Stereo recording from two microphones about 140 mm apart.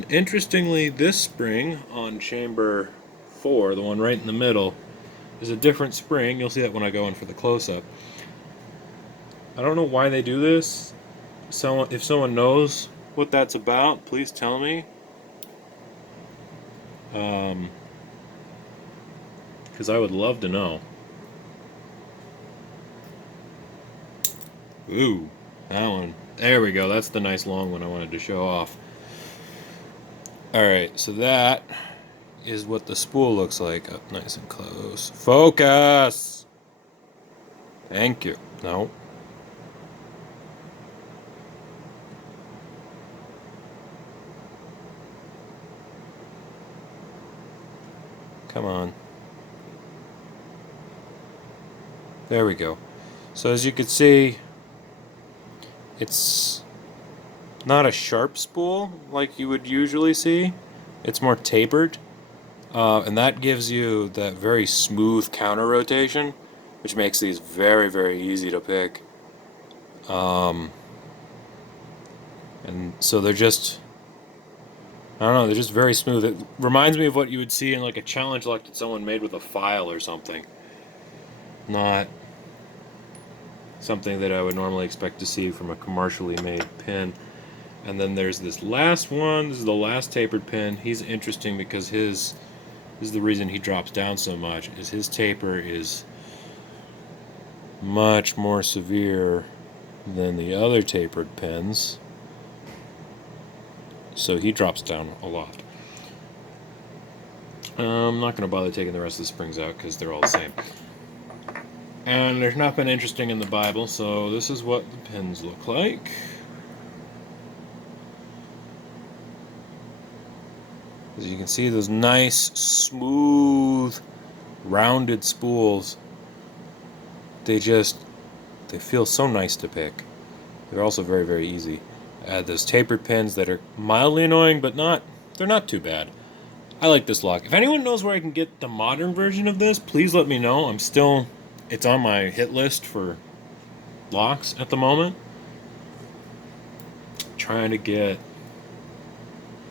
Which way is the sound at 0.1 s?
90° left.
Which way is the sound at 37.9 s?
30° left (ahead or behind).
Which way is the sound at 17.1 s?
70° left (ahead or behind).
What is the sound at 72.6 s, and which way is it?
Speech, 35° left (ahead or behind).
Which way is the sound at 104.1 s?
35° left (ahead or behind).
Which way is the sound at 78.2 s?
40° left (ahead or behind).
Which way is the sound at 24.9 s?
60° left (ahead or behind).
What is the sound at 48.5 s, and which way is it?
Speech, 30° left (ahead or behind).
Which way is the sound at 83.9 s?
45° left (ahead or behind).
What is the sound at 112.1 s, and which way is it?
Speech, 50° left (ahead or behind).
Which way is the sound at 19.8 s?
30° left (ahead or behind).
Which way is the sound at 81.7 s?
75° left (ahead or behind).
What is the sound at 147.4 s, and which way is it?
Speech, 50° left (ahead or behind).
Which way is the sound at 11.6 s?
40° left (ahead or behind).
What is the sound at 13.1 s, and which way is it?
Speech, 55° left (ahead or behind).